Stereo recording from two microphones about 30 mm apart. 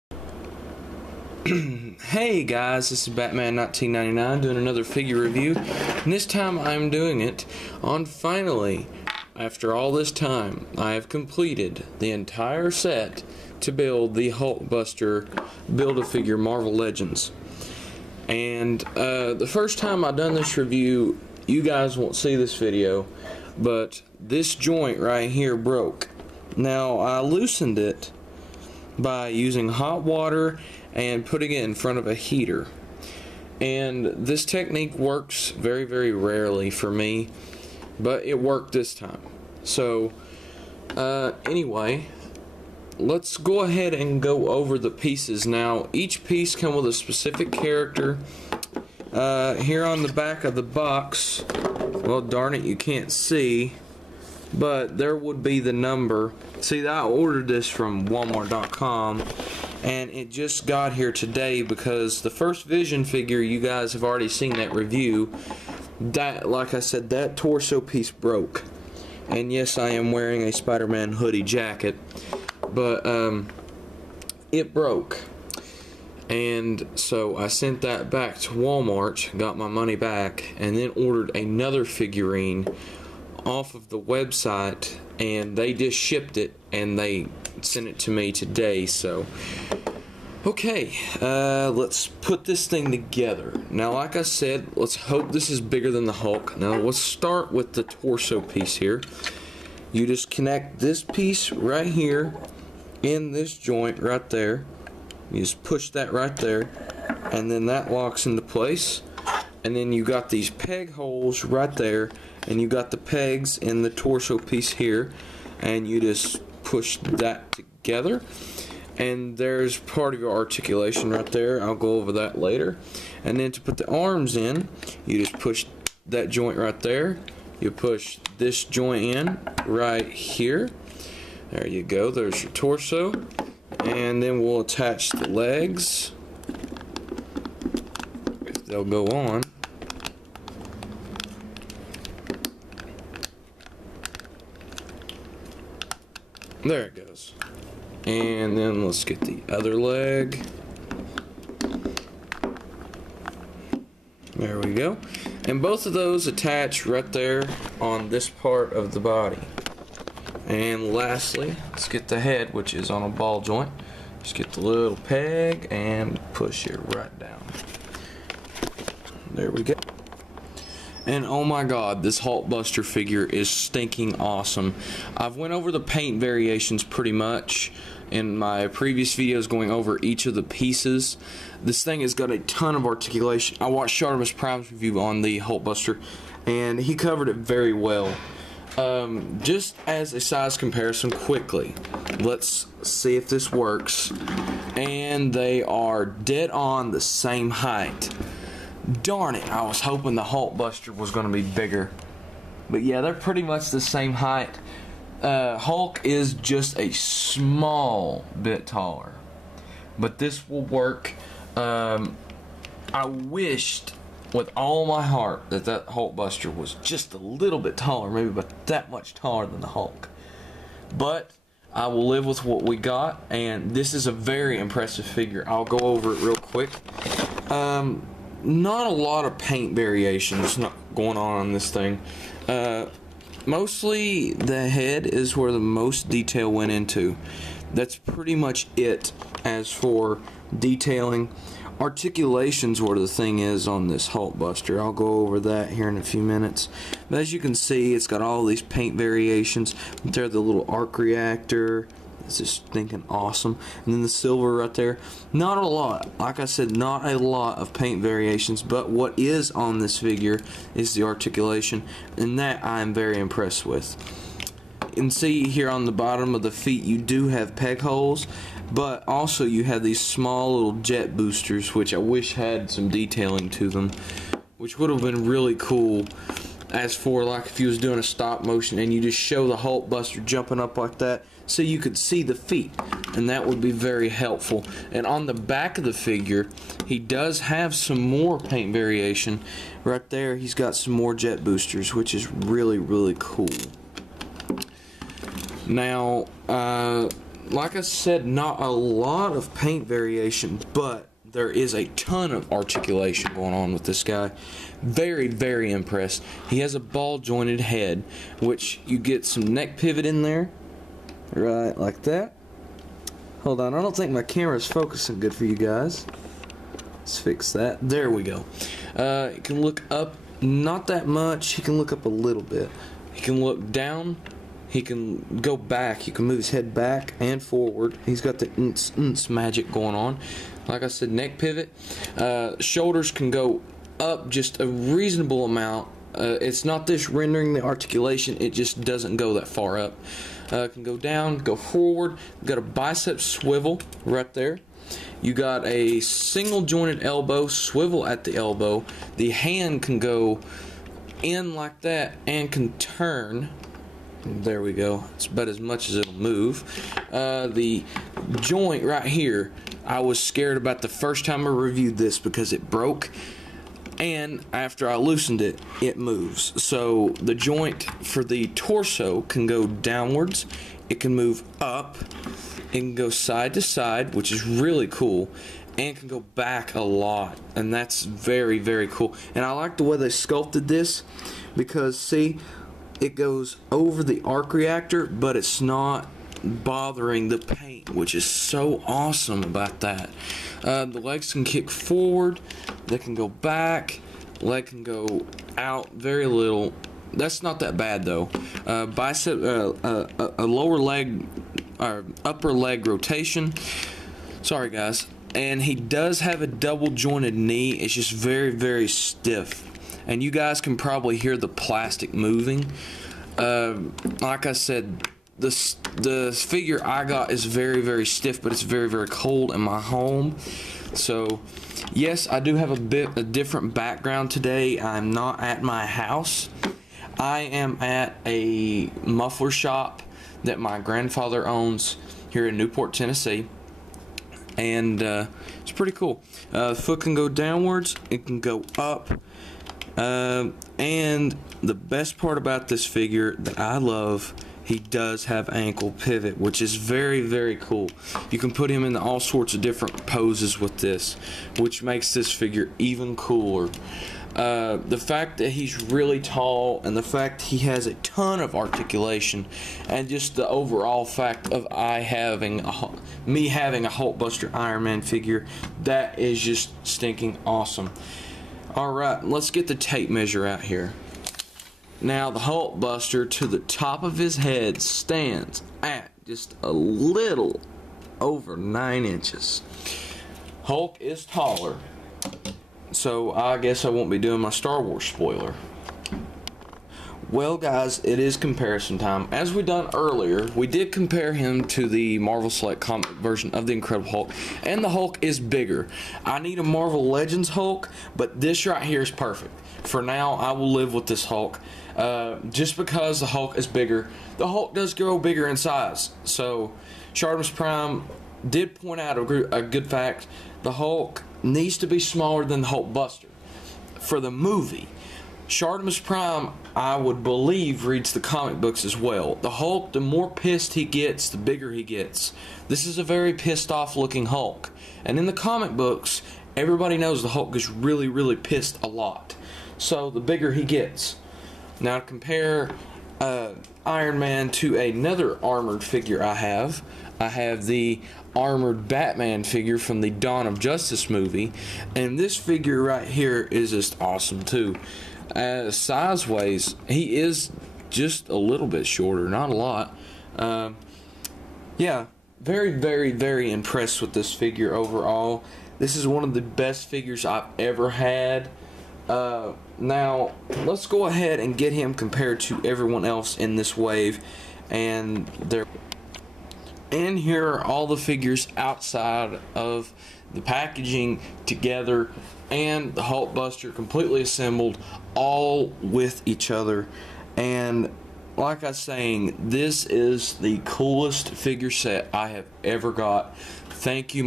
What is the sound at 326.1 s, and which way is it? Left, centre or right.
Speech, centre.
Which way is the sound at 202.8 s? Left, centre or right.
Left.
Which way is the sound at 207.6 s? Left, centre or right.
Left.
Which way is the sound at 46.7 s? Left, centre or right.
Centre.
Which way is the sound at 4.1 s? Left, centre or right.
Centre.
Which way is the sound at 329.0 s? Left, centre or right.
Left.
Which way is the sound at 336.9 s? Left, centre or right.
Centre.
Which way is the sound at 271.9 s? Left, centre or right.
Left.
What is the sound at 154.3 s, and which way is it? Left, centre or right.
Speech, centre.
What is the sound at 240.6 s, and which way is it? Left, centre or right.
Speech, centre.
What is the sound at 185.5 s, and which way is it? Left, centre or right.
Speech, left.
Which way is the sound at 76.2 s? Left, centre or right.
Centre.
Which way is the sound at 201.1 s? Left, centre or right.
Left.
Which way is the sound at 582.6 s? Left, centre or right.
Centre.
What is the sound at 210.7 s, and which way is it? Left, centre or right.
Speech, centre.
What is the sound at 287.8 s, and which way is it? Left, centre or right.
Speech, centre.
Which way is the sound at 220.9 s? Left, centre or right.
Centre.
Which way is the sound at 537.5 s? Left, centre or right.
Centre.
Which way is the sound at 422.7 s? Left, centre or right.
Centre.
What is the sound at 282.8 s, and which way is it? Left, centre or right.
Speech, centre.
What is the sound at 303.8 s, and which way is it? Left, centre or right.
Speech, centre.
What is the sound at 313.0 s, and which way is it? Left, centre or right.
Vehicle, centre.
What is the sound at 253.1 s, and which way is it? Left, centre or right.
Speech, centre.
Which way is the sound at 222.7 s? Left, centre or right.
Centre.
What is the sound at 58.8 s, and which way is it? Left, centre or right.
Speech, centre.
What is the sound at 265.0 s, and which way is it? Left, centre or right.
Speech, centre.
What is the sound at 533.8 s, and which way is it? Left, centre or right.
Speech, centre.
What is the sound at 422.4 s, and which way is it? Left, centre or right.
Speech, centre.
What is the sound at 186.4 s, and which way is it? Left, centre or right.
Speech, centre.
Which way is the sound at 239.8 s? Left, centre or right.
Centre.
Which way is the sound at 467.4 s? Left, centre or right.
Centre.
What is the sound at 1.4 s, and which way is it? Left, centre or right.
Speech, centre.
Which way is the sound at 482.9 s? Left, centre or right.
Centre.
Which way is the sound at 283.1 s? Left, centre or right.
Centre.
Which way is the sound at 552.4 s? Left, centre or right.
Centre.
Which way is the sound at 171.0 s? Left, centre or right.
Centre.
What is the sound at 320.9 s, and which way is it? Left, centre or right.
Speech, centre.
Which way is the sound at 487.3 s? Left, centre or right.
Centre.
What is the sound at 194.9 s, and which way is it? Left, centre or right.
Speech, centre.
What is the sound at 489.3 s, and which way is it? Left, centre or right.
Speech, centre.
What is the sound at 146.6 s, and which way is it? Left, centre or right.
Speech, centre.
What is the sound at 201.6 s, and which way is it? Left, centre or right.
Speech, left.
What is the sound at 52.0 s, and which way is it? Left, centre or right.
Speech, centre.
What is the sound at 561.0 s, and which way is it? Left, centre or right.
Speech, centre.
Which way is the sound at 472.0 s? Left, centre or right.
Centre.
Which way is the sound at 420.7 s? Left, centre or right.
Centre.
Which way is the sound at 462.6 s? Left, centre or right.
Centre.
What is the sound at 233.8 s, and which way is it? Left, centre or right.
Speech, centre.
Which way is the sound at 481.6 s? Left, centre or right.
Centre.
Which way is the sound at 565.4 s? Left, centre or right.
Left.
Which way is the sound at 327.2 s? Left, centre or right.
Centre.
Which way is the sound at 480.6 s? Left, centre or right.
Centre.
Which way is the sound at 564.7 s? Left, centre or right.
Centre.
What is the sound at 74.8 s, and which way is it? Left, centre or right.
Speech, left.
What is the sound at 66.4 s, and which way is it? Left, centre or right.
Speech, centre.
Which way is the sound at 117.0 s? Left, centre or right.
Centre.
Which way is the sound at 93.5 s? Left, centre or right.
Centre.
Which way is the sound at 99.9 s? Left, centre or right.
Centre.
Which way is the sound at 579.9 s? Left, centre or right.
Centre.